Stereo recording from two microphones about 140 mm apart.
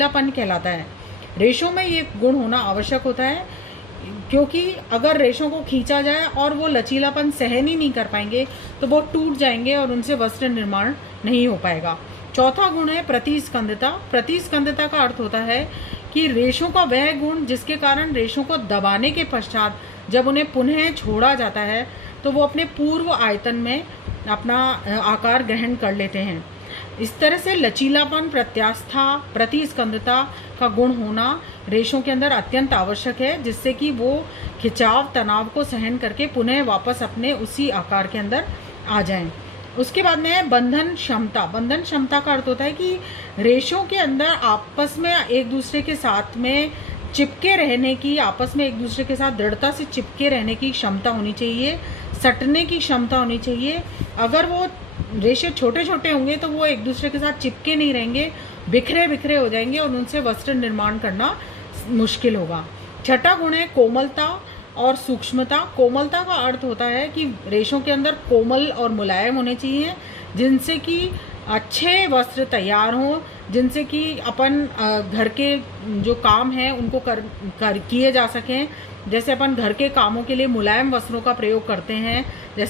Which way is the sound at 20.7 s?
60° left (ahead or behind).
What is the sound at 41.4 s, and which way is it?
A woman's voice, 60° left (ahead or behind).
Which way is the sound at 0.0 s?
60° left (ahead or behind).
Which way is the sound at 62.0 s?
60° left (ahead or behind).